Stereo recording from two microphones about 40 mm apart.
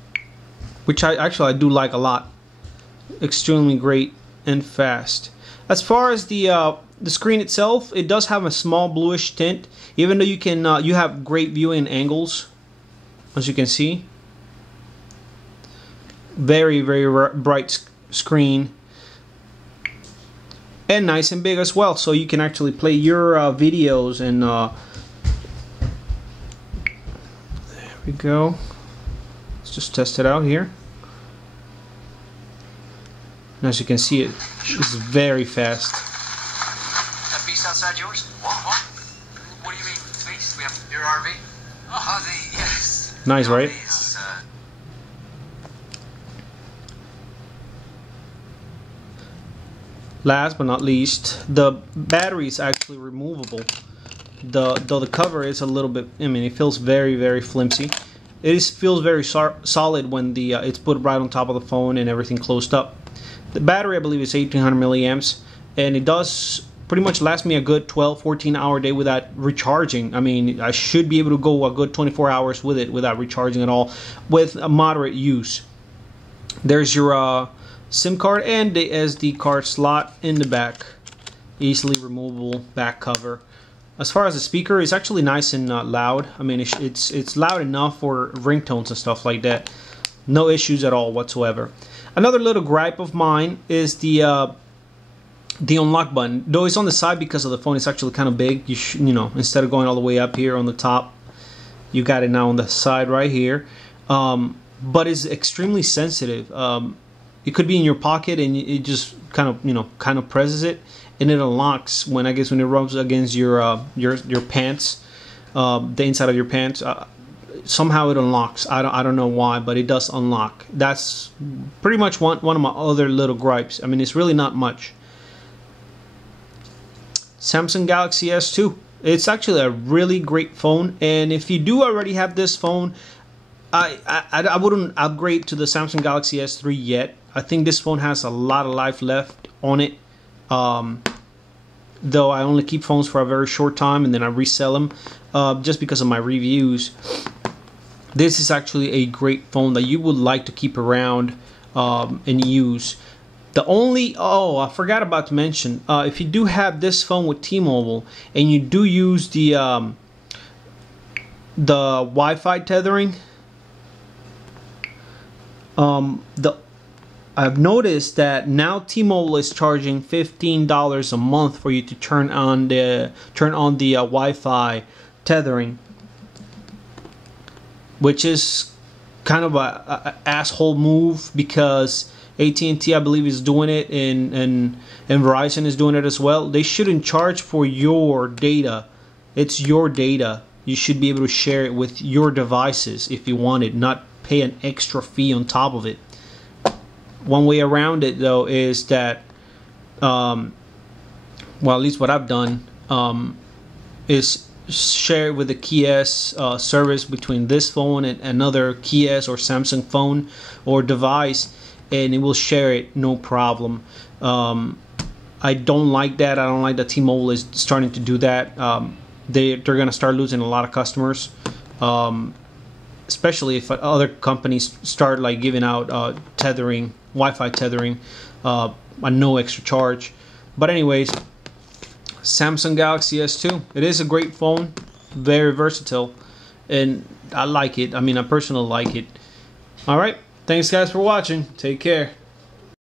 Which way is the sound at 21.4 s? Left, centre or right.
Centre.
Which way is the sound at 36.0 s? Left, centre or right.
Left.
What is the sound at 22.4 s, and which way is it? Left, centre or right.
Speech, centre.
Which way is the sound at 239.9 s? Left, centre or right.
Centre.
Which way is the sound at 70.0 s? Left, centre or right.
Centre.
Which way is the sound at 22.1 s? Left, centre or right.
Centre.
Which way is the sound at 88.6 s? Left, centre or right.
Centre.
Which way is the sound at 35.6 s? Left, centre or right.
Centre.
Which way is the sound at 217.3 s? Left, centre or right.
Centre.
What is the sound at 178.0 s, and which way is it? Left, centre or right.
Speech, centre.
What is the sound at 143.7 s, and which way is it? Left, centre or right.
Speech, centre.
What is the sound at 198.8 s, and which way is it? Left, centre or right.
Speech, centre.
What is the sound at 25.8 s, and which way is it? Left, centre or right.
Train, centre.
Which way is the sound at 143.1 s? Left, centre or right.
Centre.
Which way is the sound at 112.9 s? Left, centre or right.
Centre.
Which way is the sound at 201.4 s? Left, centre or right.
Centre.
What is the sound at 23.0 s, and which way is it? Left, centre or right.
Speech, right.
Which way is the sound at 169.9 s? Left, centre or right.
Right.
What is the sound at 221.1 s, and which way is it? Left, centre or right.
Speech, centre.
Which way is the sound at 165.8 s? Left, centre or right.
Right.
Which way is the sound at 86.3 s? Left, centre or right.
Centre.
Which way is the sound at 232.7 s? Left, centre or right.
Centre.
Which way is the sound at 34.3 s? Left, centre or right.
Left.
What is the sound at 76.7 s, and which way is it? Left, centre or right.
Speech, centre.